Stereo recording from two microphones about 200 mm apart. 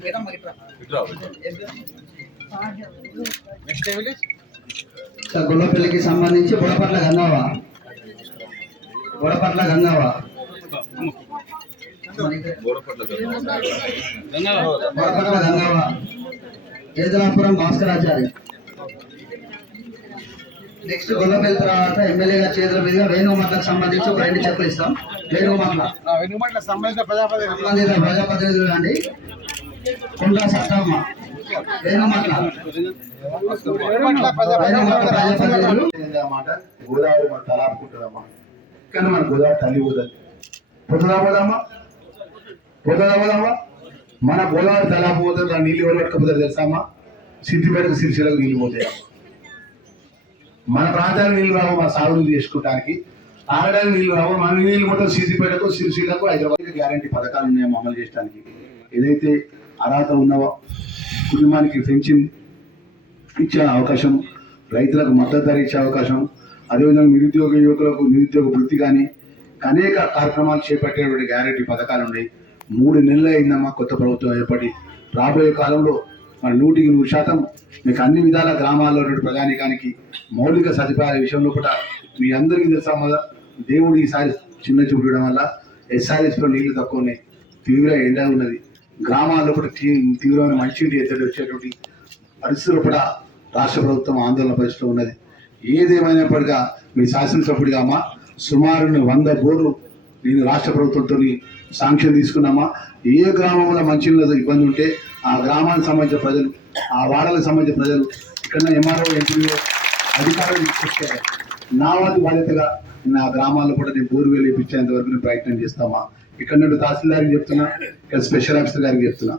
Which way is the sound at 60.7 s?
Centre (ahead or behind).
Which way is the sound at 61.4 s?
55° left (ahead or behind).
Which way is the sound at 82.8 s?
55° left (ahead or behind).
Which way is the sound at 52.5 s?
40° right (ahead or behind).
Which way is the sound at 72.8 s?
55° left (ahead or behind).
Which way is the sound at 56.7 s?
55° left (ahead or behind).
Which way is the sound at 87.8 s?
55° left (ahead or behind).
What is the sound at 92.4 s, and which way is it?
Speech, 55° left (ahead or behind).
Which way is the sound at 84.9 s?
55° left (ahead or behind).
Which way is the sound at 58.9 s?
55° left (ahead or behind).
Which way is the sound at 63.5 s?
55° left (ahead or behind).